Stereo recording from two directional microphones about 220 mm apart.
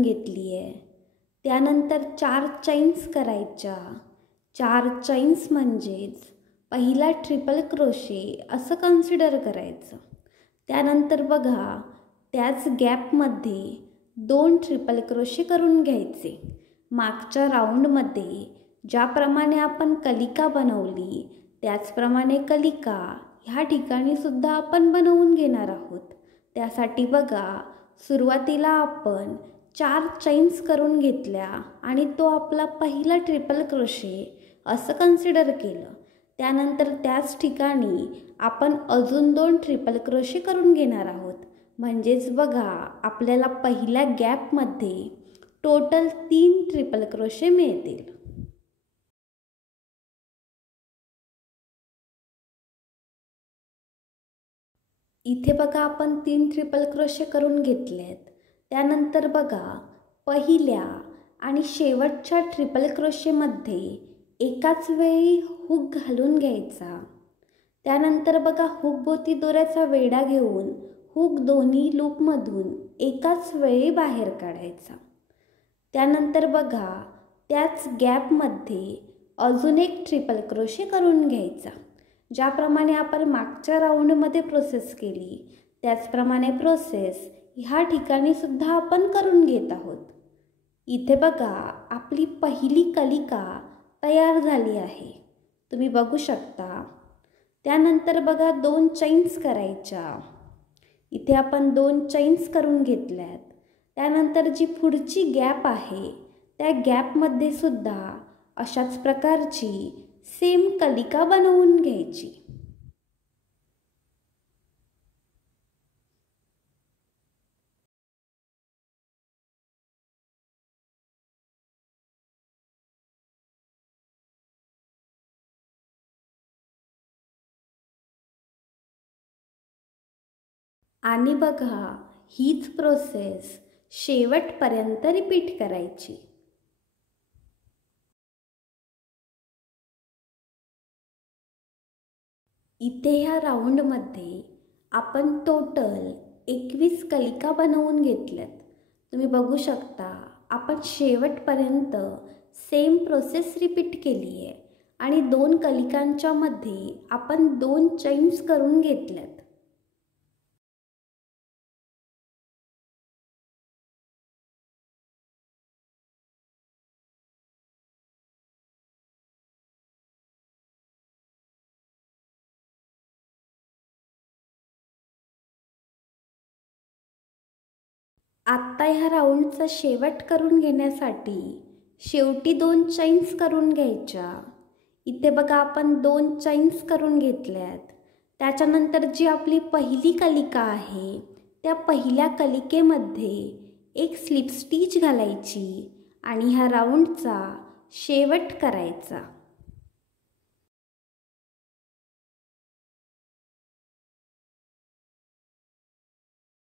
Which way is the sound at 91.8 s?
35° left (ahead or behind).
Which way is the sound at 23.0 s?
35° left (ahead or behind).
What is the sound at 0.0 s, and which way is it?
Whispering, 35° left (ahead or behind).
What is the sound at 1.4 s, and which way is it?
A woman's voice, 35° left (ahead or behind).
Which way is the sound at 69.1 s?
30° left (ahead or behind).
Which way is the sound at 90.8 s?
30° left (ahead or behind).